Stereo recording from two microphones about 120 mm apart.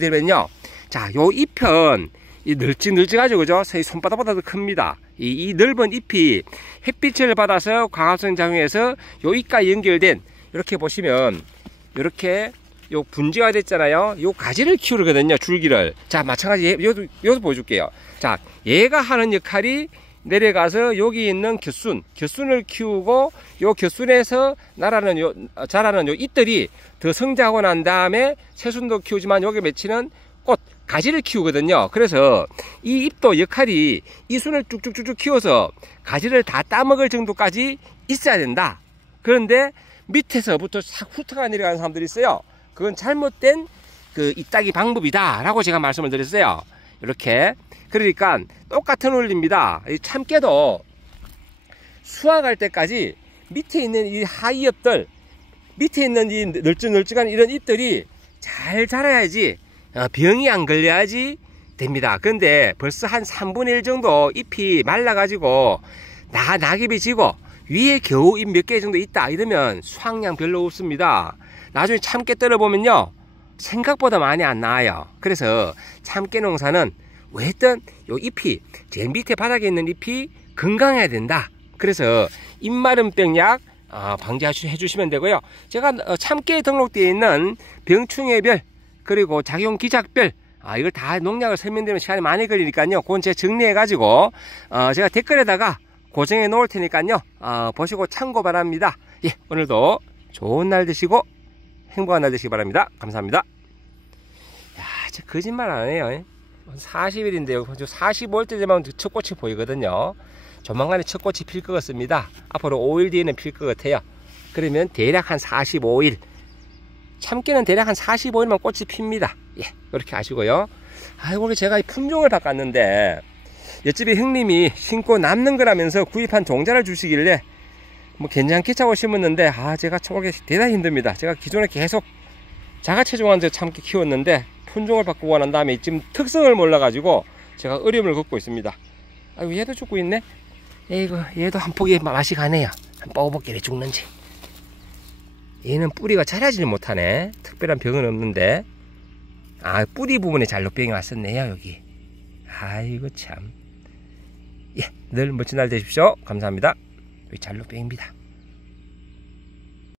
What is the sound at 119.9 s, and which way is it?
Speech, 10° right (ahead or behind).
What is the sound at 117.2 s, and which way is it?
Speech, 40° right (ahead or behind).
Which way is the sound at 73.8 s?
15° right (ahead or behind).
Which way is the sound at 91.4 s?
15° right (ahead or behind).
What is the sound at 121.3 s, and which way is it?
Speech, 40° right (ahead or behind).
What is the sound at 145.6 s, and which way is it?
Speech, 25° right (ahead or behind).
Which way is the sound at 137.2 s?
15° right (ahead or behind).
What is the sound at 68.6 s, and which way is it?
Speech, 20° right (ahead or behind).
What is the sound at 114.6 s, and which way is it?
Speech, 5° right (ahead or behind).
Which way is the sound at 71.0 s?
20° right (ahead or behind).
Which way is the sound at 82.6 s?
45° right (ahead or behind).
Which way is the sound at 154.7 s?
20° right (ahead or behind).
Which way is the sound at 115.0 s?
15° right (ahead or behind).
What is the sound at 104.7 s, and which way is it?
Speech, 40° right (ahead or behind).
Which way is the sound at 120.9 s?
25° right (ahead or behind).